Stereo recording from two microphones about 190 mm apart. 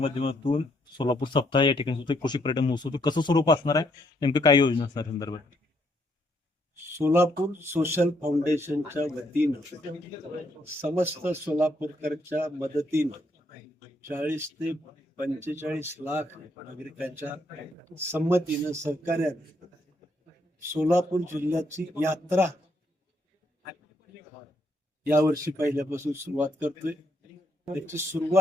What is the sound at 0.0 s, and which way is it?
Speech, 30° left (ahead or behind).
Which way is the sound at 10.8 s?
10° right (ahead or behind).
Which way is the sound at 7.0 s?
10° right (ahead or behind).